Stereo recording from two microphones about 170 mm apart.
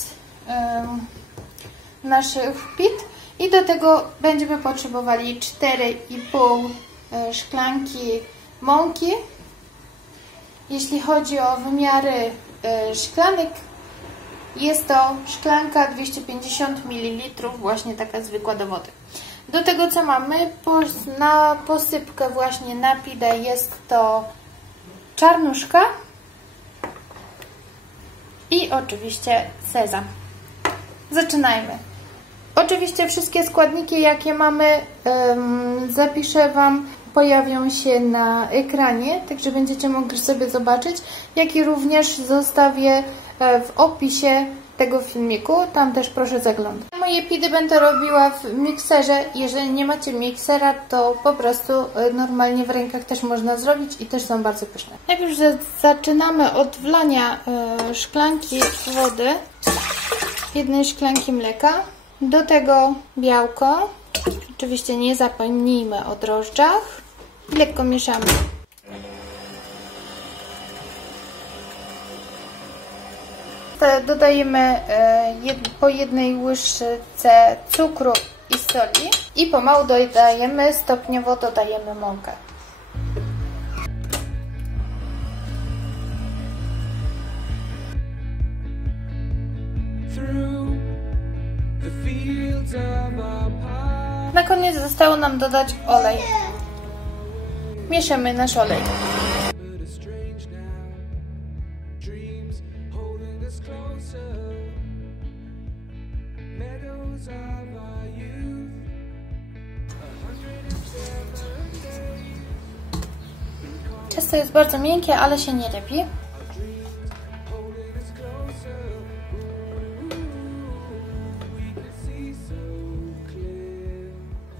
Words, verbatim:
naszych pit i do tego będziemy potrzebowali cztery i pół szklanki mąki. Jeśli chodzi o wymiary szklanek, jest to szklanka dwieście pięćdziesiąt mililitrów, właśnie taka zwykła do wody. Do tego co mamy? Na posypkę właśnie na pidę jest to czarnuszka i oczywiście sezam. Zaczynajmy. Oczywiście wszystkie składniki jakie mamy um, zapiszę Wam, pojawią się na ekranie, także będziecie mogli sobie zobaczyć, jak i również zostawię w opisie tego filmiku, tam też proszę zaglądać. Moje pidy będę robiła w mikserze, jeżeli nie macie miksera, to po prostu normalnie w rękach też można zrobić i też są bardzo pyszne. Najpierw zaczynamy od wlania szklanki wody, jednej szklanki mleka, do tego białko, oczywiście nie zapomnijmy o drożdżach i lekko mieszamy. Dodajemy po jednej łyżce cukru i soli i pomału dodajemy, stopniowo dodajemy mąkę. Na koniec zostało nam dodać olej. Mieszamy nasz olej. Ciasto jest bardzo miękkie, ale się nie lepi.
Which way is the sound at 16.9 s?
10° right (ahead or behind).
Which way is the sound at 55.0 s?
40° left (ahead or behind).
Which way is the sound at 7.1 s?
20° right (ahead or behind).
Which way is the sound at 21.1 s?
15° right (ahead or behind).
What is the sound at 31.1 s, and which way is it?
A woman's voice, 20° right (ahead or behind).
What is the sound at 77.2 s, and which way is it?
Speech, 15° left (ahead or behind).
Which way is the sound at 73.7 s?
15° left (ahead or behind).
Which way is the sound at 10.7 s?
20° right (ahead or behind).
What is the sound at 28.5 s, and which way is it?
A woman's voice, 10° right (ahead or behind).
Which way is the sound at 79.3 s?
20° right (ahead or behind).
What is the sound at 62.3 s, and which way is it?
A woman's voice, 50° left (ahead or behind).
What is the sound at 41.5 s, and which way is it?
Speech, 20° right (ahead or behind).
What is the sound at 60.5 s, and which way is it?
Speech, 35° left (ahead or behind).